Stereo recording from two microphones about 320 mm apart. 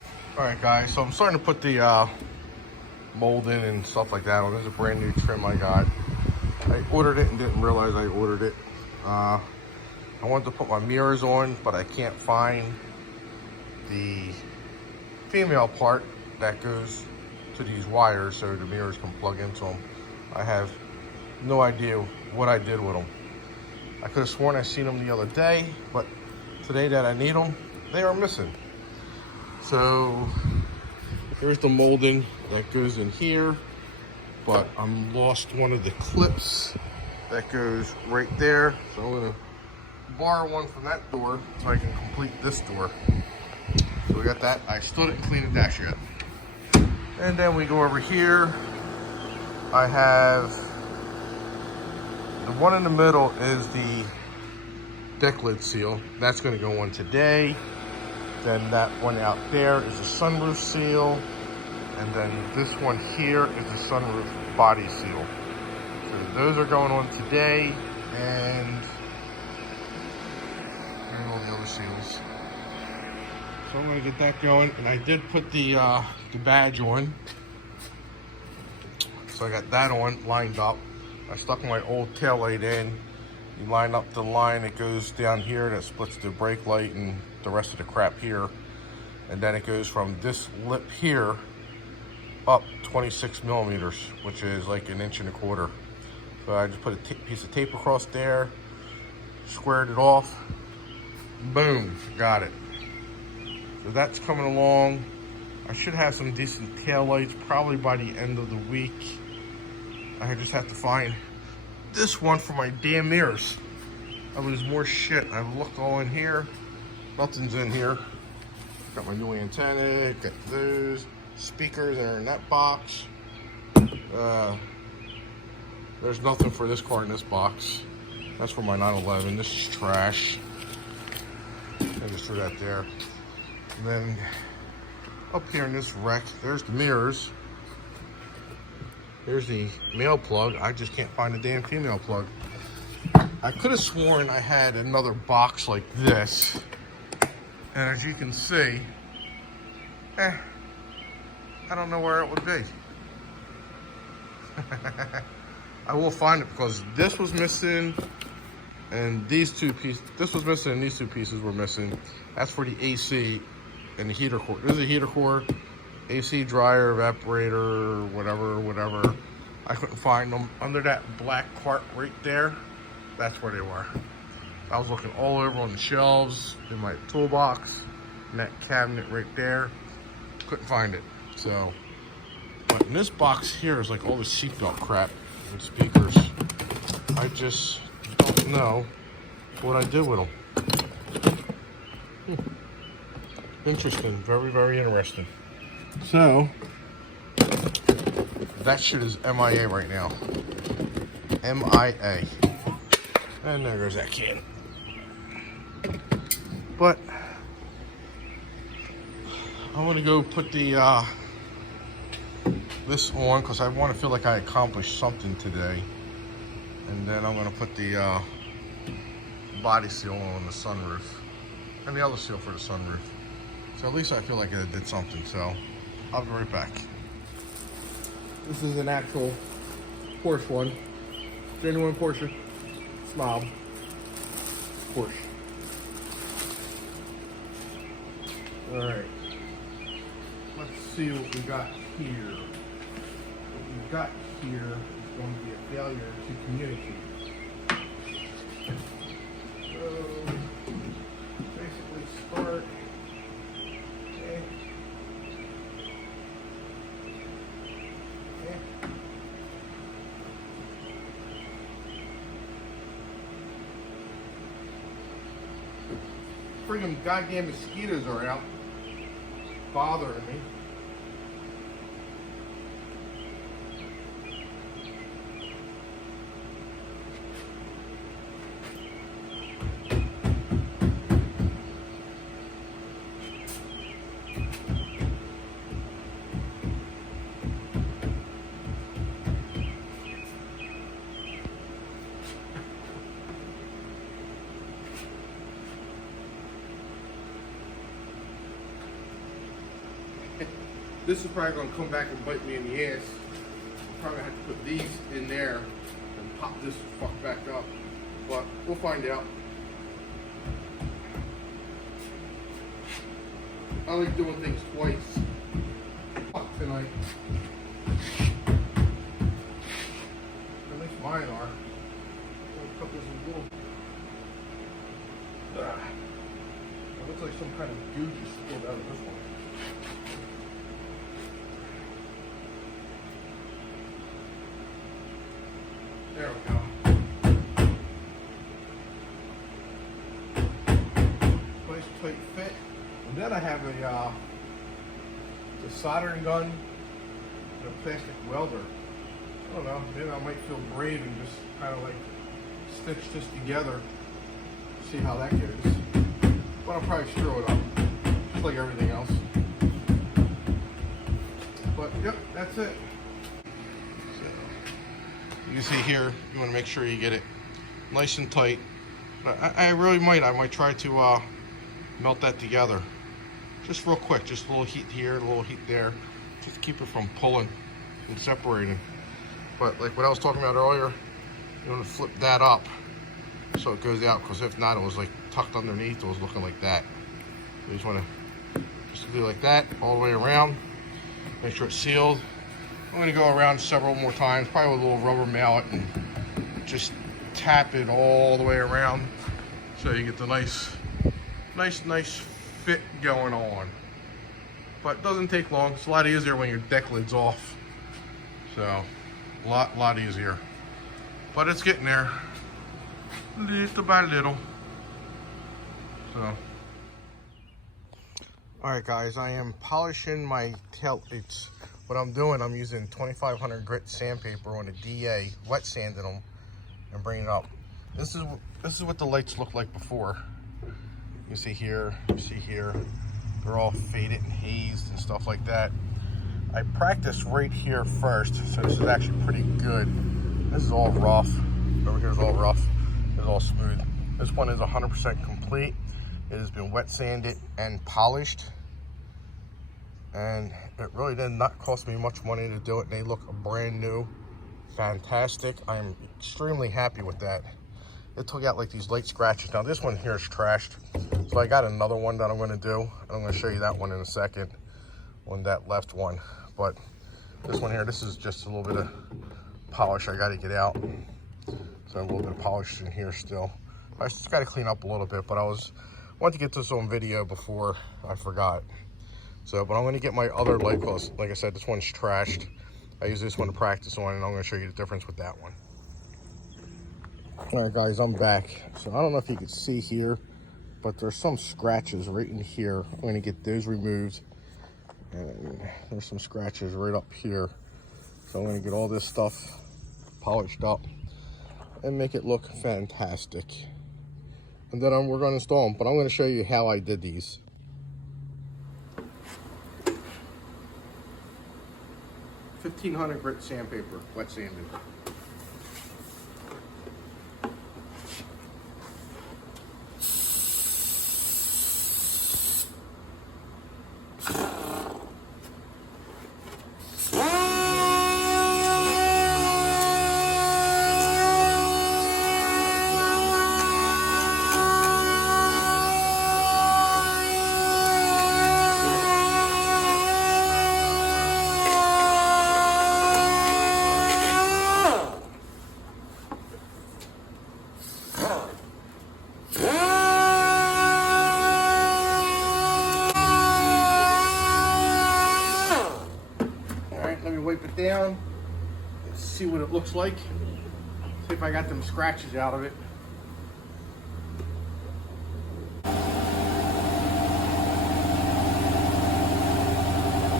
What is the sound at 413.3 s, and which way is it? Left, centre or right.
A man's voice, centre.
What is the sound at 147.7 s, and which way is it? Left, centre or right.
A man's voice, centre.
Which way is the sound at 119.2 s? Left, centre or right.
Centre.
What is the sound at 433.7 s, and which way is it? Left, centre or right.
Speech, centre.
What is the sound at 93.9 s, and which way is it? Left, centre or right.
Speech, right.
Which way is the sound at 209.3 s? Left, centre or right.
Centre.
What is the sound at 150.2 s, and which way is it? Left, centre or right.
A man's voice, centre.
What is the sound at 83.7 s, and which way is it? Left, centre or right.
A man's voice, centre.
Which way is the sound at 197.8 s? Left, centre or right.
Centre.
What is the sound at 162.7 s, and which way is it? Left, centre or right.
Speech, right.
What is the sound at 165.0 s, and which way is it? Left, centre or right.
A man's voice, centre.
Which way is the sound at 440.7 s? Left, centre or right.
Centre.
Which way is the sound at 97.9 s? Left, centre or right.
Centre.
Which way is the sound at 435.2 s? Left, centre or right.
Centre.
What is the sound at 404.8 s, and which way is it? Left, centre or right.
A man's voice, centre.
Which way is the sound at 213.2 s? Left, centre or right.
Centre.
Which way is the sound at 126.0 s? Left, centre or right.
Centre.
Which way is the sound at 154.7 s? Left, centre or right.
Centre.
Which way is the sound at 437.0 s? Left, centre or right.
Centre.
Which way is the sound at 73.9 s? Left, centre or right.
Right.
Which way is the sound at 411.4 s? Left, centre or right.
Centre.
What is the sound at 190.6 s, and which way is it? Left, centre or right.
Keys jangling, centre.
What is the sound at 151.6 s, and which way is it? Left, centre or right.
A man's voice, centre.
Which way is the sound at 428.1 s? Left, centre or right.
Centre.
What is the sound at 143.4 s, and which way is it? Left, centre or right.
A man's voice, centre.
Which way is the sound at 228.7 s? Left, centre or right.
Centre.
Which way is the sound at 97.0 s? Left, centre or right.
Right.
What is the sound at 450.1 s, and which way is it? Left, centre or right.
Speech, centre.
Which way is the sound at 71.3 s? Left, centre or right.
Centre.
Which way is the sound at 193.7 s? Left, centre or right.
Centre.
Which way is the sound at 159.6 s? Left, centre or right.
Right.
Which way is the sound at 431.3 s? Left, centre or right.
Centre.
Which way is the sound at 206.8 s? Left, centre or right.
Centre.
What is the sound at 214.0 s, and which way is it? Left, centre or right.
Speech, centre.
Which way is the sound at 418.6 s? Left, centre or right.
Centre.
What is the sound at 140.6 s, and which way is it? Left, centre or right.
Speech, centre.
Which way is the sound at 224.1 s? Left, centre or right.
Centre.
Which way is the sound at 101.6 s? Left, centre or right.
Centre.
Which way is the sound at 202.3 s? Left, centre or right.
Centre.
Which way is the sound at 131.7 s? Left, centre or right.
Centre.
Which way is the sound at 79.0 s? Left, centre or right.
Centre.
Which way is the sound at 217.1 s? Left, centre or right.
Centre.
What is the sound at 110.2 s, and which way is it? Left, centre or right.
Speech, centre.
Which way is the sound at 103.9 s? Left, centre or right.
Centre.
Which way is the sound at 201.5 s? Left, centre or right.
Centre.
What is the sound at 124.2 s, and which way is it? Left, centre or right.
Speech, centre.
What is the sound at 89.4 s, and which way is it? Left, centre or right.
Speech, centre.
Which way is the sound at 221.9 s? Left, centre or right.
Centre.